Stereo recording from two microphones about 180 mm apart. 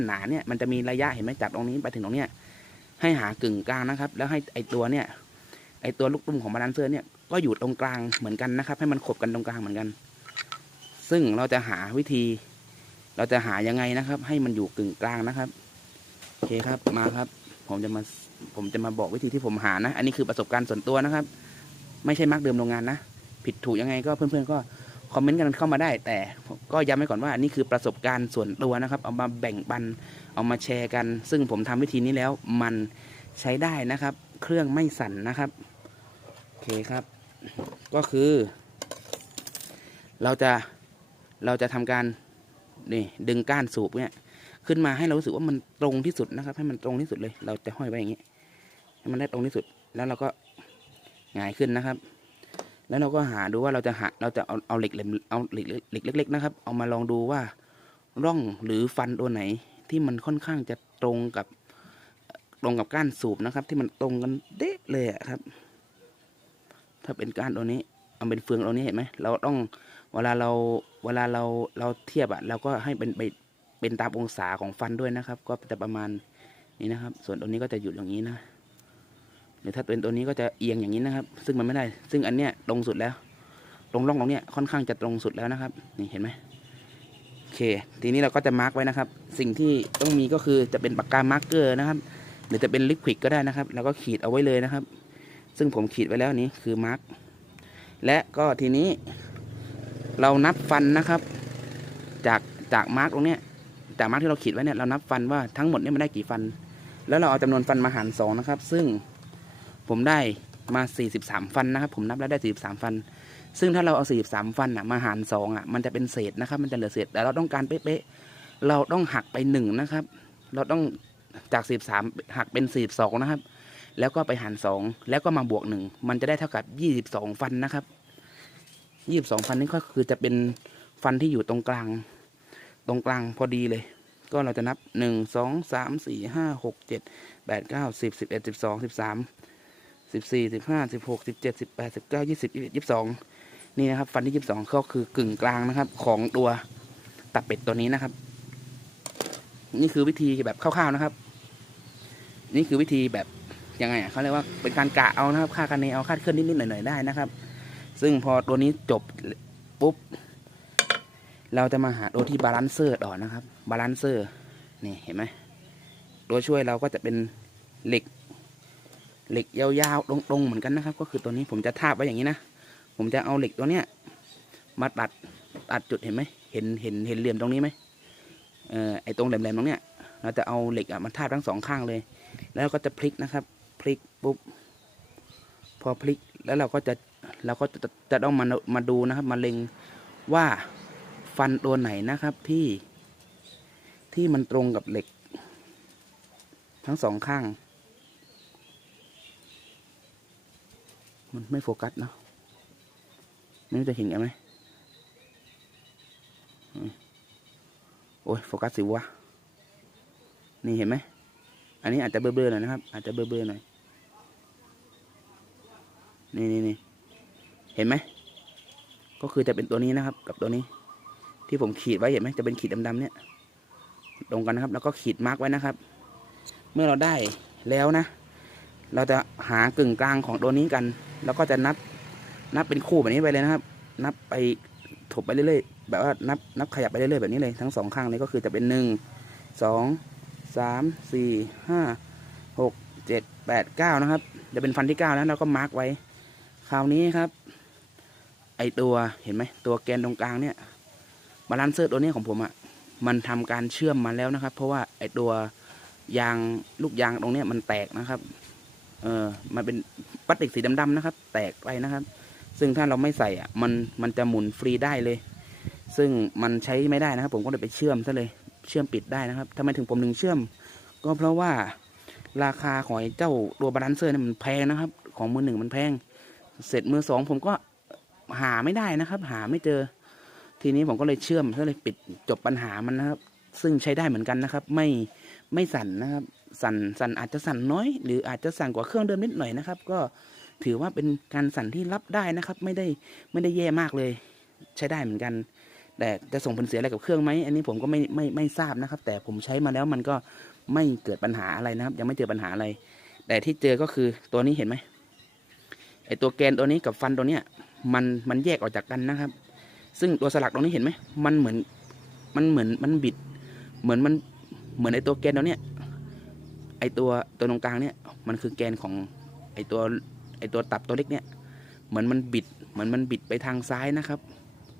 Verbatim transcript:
หนาเนี่ยมันจะมีระยะเห็นไหมจากตรงนี้ไปถึงตรงเนี้ยให้หากึ่งกลางนะครับแล้วให้ไอตัวเนี่ยไอตัวลูกตุ้มของบาลานเซอร์เนี่ยก็อยู่ตรงกลางเหมือนกันนะครับให้มันขบกันตรงกลางเหมือนกันซึ่งเราจะหาวิธีเราจะหายังไงนะครับให้มันอยู่กึ่งกลางนะครับโอเคครับมาครับผมจะมาผมจะมาบอกวิธีที่ผมหานะอันนี้คือประสบการณ์ส่วนตัวนะครับไม่ใช่มาร์กเดิมโรงงานนะผิดถูกยังไงก็เพื่อนๆก็คอมเมนต์กันเข้ามาได้แต่ก็ย้ำไว้ก่อนว่านี่คือประสบการณ์ส่วนตัวนะครับเอามาแบ่งปันเอามาแชร์กันซึ่งผมทำวิธีนี้แล้วมันใช้ได้นะครับเครื่องไม่สั่นนะครับโอเคครับก็คือเราจะเราจะทำการนี่ดึงก้านสูบเนี่ยขึ้นมาให้เรารู้สึกว่ามันตรงที่สุดนะครับให้มันตรงที่สุดเลยเราจะห้อยไว้อย่างนี้ให้มันได้ตรงที่สุดแล้วเราก็หงายขึ้นนะครับแล้วเราก็หาดูว่าเราจะหาเราจะเอาเอาเหล็กเอาเหล็กเหล็กเล็กๆนะครับเอามาลองดูว่าร่องหรือฟันตัวไหนที่มันค่อนข้างจะตรงกับตรงกับก้านสูบนะครับที่มันตรงกันเด๊ะเลยครับถ้าเป็นก้านตัวนี้เอาเป็นเฟืองตัวนี้เห็นไหมเราต้องเวลาเราเวลาเราเราเทียบอะเราก็ให้เป็นไปเป็นตามองศาของฟันด้วยนะครับก็จะประมาณนี้นะครับส่วนตัวนี้ก็จะหยุดอย่างนี้นะหรือถ้าเป็นตัวนี้ก็จะเอียงอย่างนี้นะครับซึ่งมันไม่ได้ซึ่งอันเนี้ยตรงสุดแล้วตรงร่องตรงเนี้ยค่อนข้างจะตรงสุดแล้วนะครับนี่เห็นไหมโอเคทีนี้เราก็จะมาร์กไว้นะครับสิ่งที่ต้องมีก็คือจะเป็นปากกามาร์กเกอร์นะครับหรือจะเป็นลิควิดก็ได้นะครับแล้วก็ขีดเอาไว้เลยนะครับซึ่งผมขีดไว้แล้วนี้คือมาร์กและก็ทีนี้เรานับฟันนะครับจากจากมาร์กตรงเนี้ยจากมาร์กที่เราขีดไว้เนี่ยเรานับฟันว่าทั้งหมดเนี่ยมันได้กี่ฟันแล้วเราเอาจำนวนฟันมาหารสองนะครับซึ่งผมได้มาสี่สิบสามฟันนะครับผมนับแล้วได้สี่สิบสามฟันซึ่งถ้าเราเอาสี่สิบสามฟันอ่ะมาหารสองอ่ะมันจะเป็นเศษนะครับมันจะเหลือเศษแต่เราต้องการเป๊ะๆเราต้องหักไปหนึ่งนะครับเราต้องจากสี่สิบสามหักเป็นสี่สิบสองนะครับแล้วก็ไปหารสองแล้วก็มาบวกหนึ่งมันจะได้เท่ากับยี่สิบสองฟันนะครับยี่สิบสองฟันนี่ก็คือจะเป็นฟันที่อยู่ตรงกลางตรงกลางพอดีเลยก็เราจะนับหนึ่ง สอง สาม สี่ ห้า หก เจ็ด แปด เก้า สิบ สิบเอ็ด สิบสอง สิบสาม สิบสี่ สิบห้า สิบหก สิบเจ็ด สิบแปด สิบเก้า ยี่สิบ ยี่สิบเอ็ด ยี่สิบสองนี่นะครับฟันที่ยี่สิบสองก็คือกึ่งกลางนะครับของตัวตับเป็ดตัวนี้นะครับนี่คือวิธีแบบคร่าวๆนะครับนี่คือวิธีแบบยังไงเขาเรียกว่าเป็นการกะเอานะครับค่าคะแนนเอาคาดเคลื่อนนิดๆหน่อยๆได้นะครับซึ่งพอตัวนี้จบปุ๊บเราจะมาหาตัวที่บาลานเซอร์ต่อนะครับบาลานเซอร์นี่เห็นไหมตัวช่วยเราก็จะเป็นเหล็กเหล็กยาวๆตรงๆเหมือนกันนะครับก็คือตัวนี้ผมจะทาบไว้อย่างนี้นะผมจะเอาเหล็กตัวเนี้ยมาตัดตัดจุดเห็นไหมเห็นเห็นเห็นเหลี่ยมตรงนี้ไหม เอ่อไอ้ตรงแหลมๆตรงเนี้ยเราจะเอาเหล็กอ่ะมันทาบทั้งสองข้างเลยแล้วก็จะพลิกนะครับพลิกปุ๊บพอพลิกแล้วเราก็จะเราก็จะจะต้องมามาดูนะครับมาเล็งว่าฟันตัวไหนนะครับที่ที่มันตรงกับเหล็กทั้งสองข้างมันไม่โฟกัสเนาะนี่จะเห็นกันไหมโอ้ยโฟกัสสิวะนี่เห็นไหมอันนี้อาจจะเบลอๆหน่อยนะครับอาจจะเบลอๆหน่อยนี่นี่นี่เห็นไหมก็คือจะเป็นตัวนี้นะครับกับตัวนี้ที่ผมขีดไว้เห็นไหมจะเป็นขีดดำๆเนี่ยตรงกันนะครับแล้วก็ขีดมาร์กไว้นะครับเมื่อเราได้แล้วนะเราจะหากึ่งกลางของตัวนี้กันแล้วก็จะนับนับเป็นคู่แบบนี้ไปเลยนะครับนับไปถบไปเรื่อยๆแบบว่านับนับขยับไปเรื่อยๆแบบนี้เลยทั้งสองข้างเลยก็คือจะเป็นหนึ่งสองสามสี่ห้าหกเจ็ดแปดเก้านะครับจะเป็นฟันที่เก้านะเราก็มาร์กไว้คราวนี้ครับไอตัวเห็นไหมตัวแกนตรงกลางเนี่ยบาลานเซอร์ตัวนี้ของผมอ่ะมันทำการเชื่อมมาแล้วนะครับเพราะว่าไอตัวยางลูกยางตรงนี้มันแตกนะครับเออมันเป็นพลาสติกสีดำๆนะครับแตกไปนะครับซึ่งถ้าเราไม่ใส่อ่ะมันมันจะหมุนฟรีได้เลยซึ่งมันใช้ไม่ได้นะครับผมก็เลยไปเชื่อมซะเลยเชื่อมปิดได้นะครับทำไมถึงผมถึงเชื่อมก็เพราะว่าราคาของเจ้าตัวบาลานเซอร์เนี่ยมันแพงนะครับของมือหนึ่งมันแพงเสร็จมือสองผมก็หาไม่ได้นะครับหาไม่เจอทีนี้ผมก็เลยเชื่อมก็เลยปิดจบปัญหามันนะครับซึ่งใช้ได้เหมือนกันนะครับไม่ไม่สั่นนะครับสั่นสั่นอาจจะสั่นน้อยหรืออาจจะสั่นกว่าเครื่องเดิมนิดหน่อยนะครับก็ถือว่าเป็นการสั่นที่รับได้นะครับไม่ได้ไม่ได้แย่มากเลยใช้ได้เหมือนกันแต่จะส่งผลเสียอะไรกับเครื่องไหมอันนี้ผมก็ไม่ไม่ไม่ทราบนะครับแต่ผมใช้มาแล้วมันก็ไม่เกิดปัญหาอะไรนะครับยังไม่เจอปัญหาอะไรแต่ที่เจอก็คือตัวนี้เห็นไหมไอตัวแกนตัวนี้กับฟันตัวเนี้ยมันมันแยกออกจากกันนะครับซึ่งตัวสลักตรงนี้เห็นไหมมันเหมือนมันเหมือนมันบิดเหมือนมันเหมือนไอตัวแกนตัวเนี้ยไอตัวตัวตรงกลางเนี้ยมันคือแกนของไอตัวไอตัวตับตัวเล็กเนี้ยเหมือนมันบิดเหมือนมันบิดไปทางซ้ายนะครับ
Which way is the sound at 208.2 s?
10° right (ahead or behind).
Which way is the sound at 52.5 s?
25° right (ahead or behind).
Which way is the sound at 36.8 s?
55° right (ahead or behind).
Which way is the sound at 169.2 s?
15° right (ahead or behind).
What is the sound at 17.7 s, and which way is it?
A man's voice, 5° left (ahead or behind).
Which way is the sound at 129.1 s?
30° right (ahead or behind).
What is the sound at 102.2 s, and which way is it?
A man's voice, centre (ahead or behind).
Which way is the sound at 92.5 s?
5° right (ahead or behind).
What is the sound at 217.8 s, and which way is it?
Speech, 10° right (ahead or behind).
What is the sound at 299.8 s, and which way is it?
Speech, centre (ahead or behind).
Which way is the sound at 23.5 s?
Centre (ahead or behind).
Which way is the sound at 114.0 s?
15° right (ahead or behind).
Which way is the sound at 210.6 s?
10° right (ahead or behind).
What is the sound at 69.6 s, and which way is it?
Speech, 5° left (ahead or behind).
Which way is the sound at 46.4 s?
Centre (ahead or behind).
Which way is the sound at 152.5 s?
5° right (ahead or behind).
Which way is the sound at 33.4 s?
15° left (ahead or behind).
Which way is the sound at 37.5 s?
45° right (ahead or behind).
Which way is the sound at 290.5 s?
5° right (ahead or behind).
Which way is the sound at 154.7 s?
15° right (ahead or behind).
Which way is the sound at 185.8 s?
10° right (ahead or behind).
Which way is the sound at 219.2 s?
10° right (ahead or behind).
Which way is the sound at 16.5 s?
40° right (ahead or behind).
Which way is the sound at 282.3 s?
15° right (ahead or behind).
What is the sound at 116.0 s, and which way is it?
Speech, 5° right (ahead or behind).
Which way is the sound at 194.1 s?
20° right (ahead or behind).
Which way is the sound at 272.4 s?
15° right (ahead or behind).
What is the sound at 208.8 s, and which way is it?
Speech, 10° right (ahead or behind).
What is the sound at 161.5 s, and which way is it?
Speech, 10° right (ahead or behind).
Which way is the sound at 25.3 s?
10° left (ahead or behind).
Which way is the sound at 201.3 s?
15° right (ahead or behind).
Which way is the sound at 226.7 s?
35° right (ahead or behind).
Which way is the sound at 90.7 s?
5° right (ahead or behind).